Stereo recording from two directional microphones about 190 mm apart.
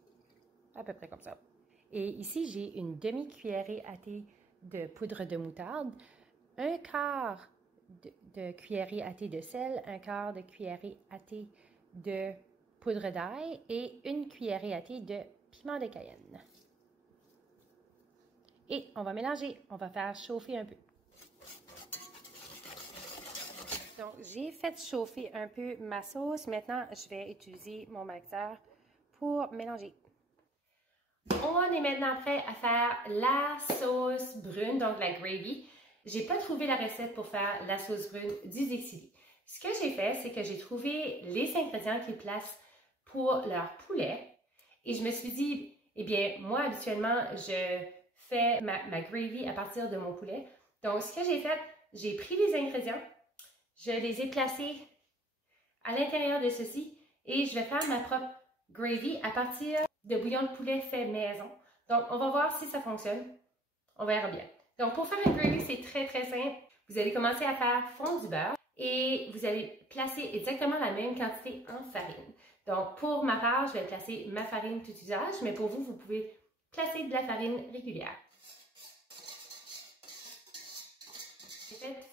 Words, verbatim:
À peu près comme ça. Et ici, j'ai une demi-cuillerée à thé de poudre de moutarde, un quart de, de cuillerée à thé de sel, un quart de cuillerée à thé de poudre d'ail et une cuillerée à thé de piment de Cayenne. Et on va mélanger, on va faire chauffer un peu. Donc, j'ai fait chauffer un peu ma sauce. Maintenant, je vais utiliser mon mixeur pour mélanger. On est maintenant prêt à faire la sauce brune, donc la gravy. J'ai pas trouvé la recette pour faire la sauce brune du Dixili. Ce que j'ai fait, c'est que j'ai trouvé les ingrédients qu'ils placent pour leur poulet. Et je me suis dit, eh bien, moi, habituellement, je fais ma, ma gravy à partir de mon poulet. Donc, ce que j'ai fait, j'ai pris les ingrédients, je les ai placés à l'intérieur de ceci et je vais faire ma propre gravy à partir de bouillon de poulet fait maison. Donc, on va voir si ça fonctionne. On verra bien. Donc, pour faire une gravy, c'est très, très simple. Vous allez commencer à faire fondre du beurre et vous allez placer exactement la même quantité en farine. Donc, pour ma part, je vais placer ma farine tout usage, mais pour vous, vous pouvez placer de la farine régulière. J'ai fait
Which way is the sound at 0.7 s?
10° right (ahead or behind).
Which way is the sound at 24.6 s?
Centre (ahead or behind).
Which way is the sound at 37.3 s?
10° left (ahead or behind).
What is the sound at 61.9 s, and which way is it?
A woman's voice, 5° left (ahead or behind).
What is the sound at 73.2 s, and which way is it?
A woman's voice, 5° left (ahead or behind).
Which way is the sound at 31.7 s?
5° left (ahead or behind).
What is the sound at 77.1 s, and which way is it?
A woman's voice, 10° left (ahead or behind).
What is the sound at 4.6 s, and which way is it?
A woman's voice, 10° right (ahead or behind).